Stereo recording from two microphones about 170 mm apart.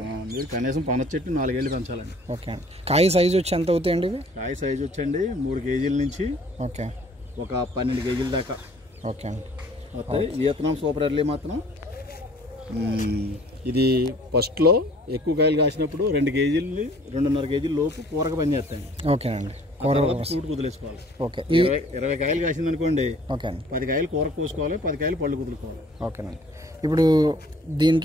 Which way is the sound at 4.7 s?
45° right (ahead or behind).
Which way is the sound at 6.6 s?
40° right (ahead or behind).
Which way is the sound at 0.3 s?
60° right (ahead or behind).